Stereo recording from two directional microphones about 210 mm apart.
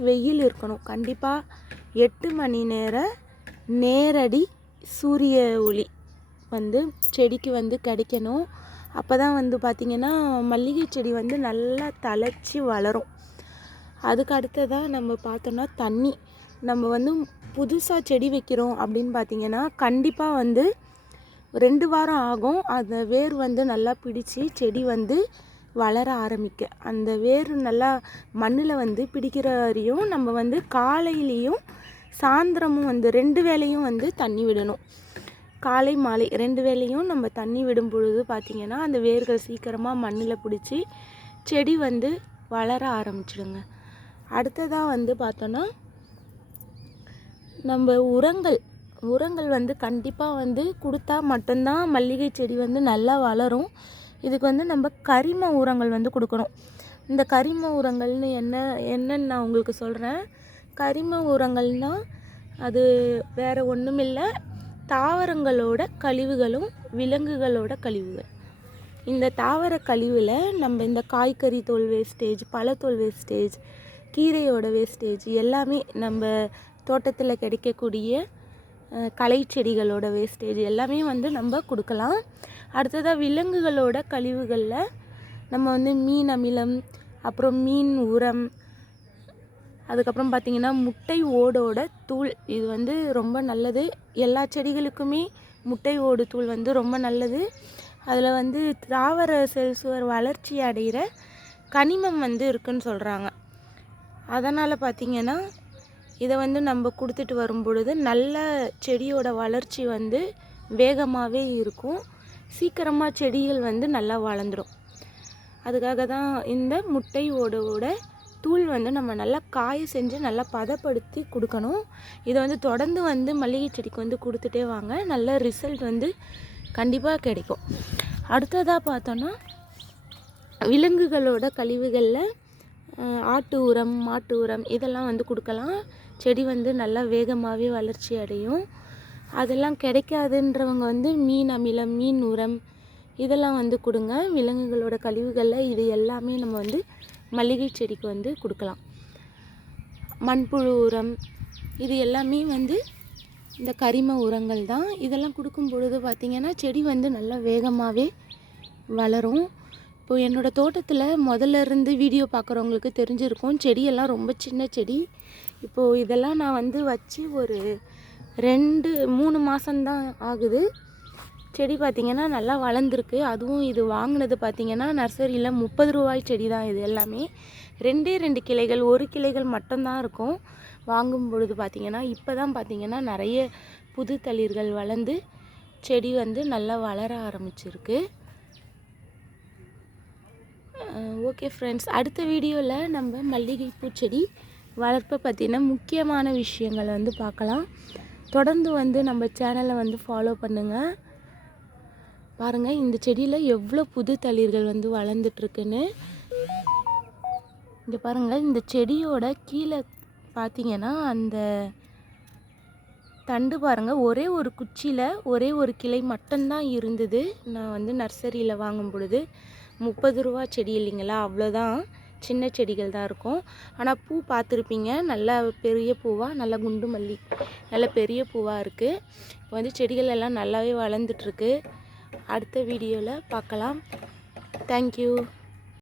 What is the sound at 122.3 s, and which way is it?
Speech, centre (ahead or behind).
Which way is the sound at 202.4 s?
20° right (ahead or behind).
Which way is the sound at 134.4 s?
5° left (ahead or behind).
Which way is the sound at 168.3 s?
Centre (ahead or behind).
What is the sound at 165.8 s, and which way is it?
Speech, 15° right (ahead or behind).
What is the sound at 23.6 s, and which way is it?
A woman's voice, 10° left (ahead or behind).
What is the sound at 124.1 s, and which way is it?
Speech, 10° right (ahead or behind).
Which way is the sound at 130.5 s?
Centre (ahead or behind).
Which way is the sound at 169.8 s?
15° left (ahead or behind).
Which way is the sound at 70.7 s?
25° left (ahead or behind).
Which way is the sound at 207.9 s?
5° right (ahead or behind).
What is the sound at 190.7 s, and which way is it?
A woman's voice, 5° right (ahead or behind).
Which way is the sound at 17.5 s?
35° left (ahead or behind).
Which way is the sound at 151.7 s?
20° right (ahead or behind).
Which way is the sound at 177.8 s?
5° right (ahead or behind).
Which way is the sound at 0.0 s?
15° left (ahead or behind).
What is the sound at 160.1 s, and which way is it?
A woman's voice, 30° right (ahead or behind).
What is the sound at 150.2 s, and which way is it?
Speech, 15° right (ahead or behind).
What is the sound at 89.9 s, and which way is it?
A woman's voice, 10° left (ahead or behind).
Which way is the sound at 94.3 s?
15° left (ahead or behind).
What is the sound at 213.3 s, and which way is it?
Speech, 5° left (ahead or behind).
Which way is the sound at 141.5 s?
25° left (ahead or behind).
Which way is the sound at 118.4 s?
5° left (ahead or behind).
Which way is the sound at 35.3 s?
10° left (ahead or behind).